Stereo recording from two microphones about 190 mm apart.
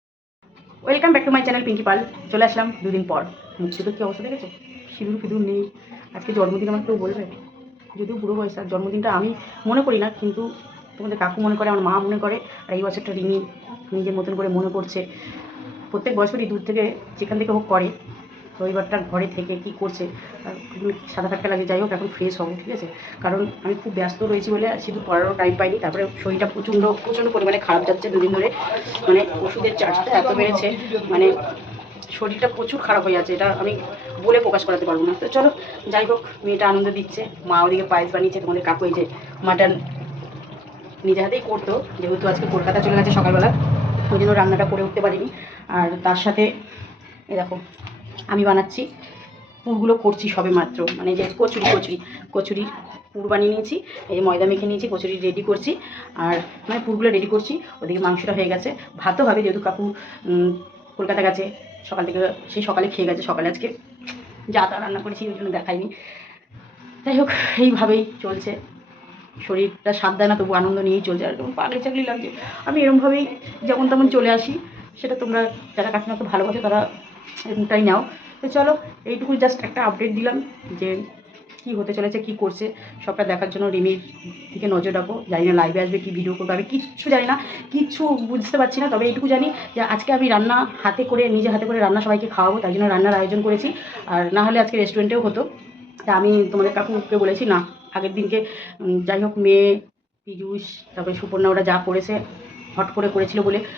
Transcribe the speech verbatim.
Welcome back to my channel Pinki পাল। চলে আসলাম দুদিন পর। মুখে তো কী অবস্থা দেখেছো, সিঁদুর ফিঁদুর নেই। আজকে জন্মদিন, আমার কেউ বলবে, যদিও বুড়ো বয়স, আর জন্মদিনটা আমি মনে করি না, কিন্তু তোমাদের কাকু মনে করে, আমার মা মনে করে, আর এই বছরটা রিমি নিজের মতন করে মনে করছে। প্রত্যেক বছরই দূর থেকে যেখান থেকে হোক করে, রবিবারটা ঘরে থেকে কি করছে, সাদা কাটটা লাগে। যাই হোক, এখন ফ্রেশ হবো, ঠিক আছে, কারণ আমি খুব ব্যস্ত রয়েছি বলে শুধু পড়ারও টাইম পাইনি। তারপরে শরীরটা প্রচণ্ড প্রচণ্ড পরিমাণে খারাপ যাচ্ছে দুদিন ধরে, মানে ওষুধের চার্জটা এত বেড়েছে, মানে শরীরটা প্রচুর খারাপ হয়ে যাচ্ছে, এটা আমি বলে প্রকাশ করাতে পারবো না। তো চলো, যাই হোক, মেয়েটা আনন্দ দিচ্ছে, মা ওদিকে পায়েস বানিয়েছে, তোমাদের কাকু এই যে মাটন নিজে হাতেই করতো, যেহেতু আজকে কলকাতা চলে গেছে সকালবেলা, ওই জন্য রান্নাটা করে উঠতে পারিনি। আর তার সাথে এই দেখো আমি বানাচ্ছি, পুরগুলো করছি সবে মাত্র, মানে যে কচুরি কচুরি কচুরির পুর বানিয়ে নিয়েছি, এই ময়দা মেখে নিয়েছি, কচুরি রেডি করছি, আর মানে পুরগুলো রেডি করছি। ওদিকে মাংসটা হয়ে গেছে, ভাতও হবে, যেহেতু কাকু কলকাতা গেছে সকাল থেকে, সেই সকালে খেয়ে গেছে। সকালে আজকে যা তা রান্না করেছি, ওই জন্য দেখাইনি। যাই হোক, এইভাবেই চলছে, শরীরটা সাথ দেয় না, তবু আনন্দ নিয়েই চলছে। আর কেমন পাগলি চাগলি লাগছে, আমি এরমভাবেই যেমন তেমন চলে আসি, সেটা তোমরা যারা কাকিমাকে ভালোবাসো তারা এরকমটাই নাও। তো চলো, এইটুকু জাস্ট একটা আপডেট দিলাম যে কী হতে চলেছে, কি করছে, সবটা দেখার জন্য রিমির দিকে নজর রাখো। জানি না লাইভে আসবে কি ভিডিও করবে, আমি কিচ্ছু জানি না, কিচ্ছু বুঝতে পারছি না। তবে এইটুকু জানি যে আজকে আমি রান্না হাতে করে, নিজে হাতে করে রান্না সবাইকে খাওয়াবো, তাই জন্য রান্নার আয়োজন করেছি। আর না হলে আজকে রেস্টুরেন্টেও হতো, তা আমি তোমাদের কাকুকে বলেছি না, আগের দিনকে যাই হোক মেয়ে পীযূষ তারপরে সুপর্ণা ওরা যা করেছে হট করে করেছিল বলে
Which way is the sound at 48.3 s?
10° right (ahead or behind).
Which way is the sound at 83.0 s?
5° right (ahead or behind).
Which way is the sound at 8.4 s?
15° right (ahead or behind).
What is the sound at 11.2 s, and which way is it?
Speech, 15° right (ahead or behind).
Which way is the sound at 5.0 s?
10° right (ahead or behind).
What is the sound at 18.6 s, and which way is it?
Speech, 15° right (ahead or behind).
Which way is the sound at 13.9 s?
15° right (ahead or behind).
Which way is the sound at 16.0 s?
15° right (ahead or behind).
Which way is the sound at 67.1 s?
10° right (ahead or behind).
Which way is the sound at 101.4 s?
10° right (ahead or behind).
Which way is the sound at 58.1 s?
10° right (ahead or behind).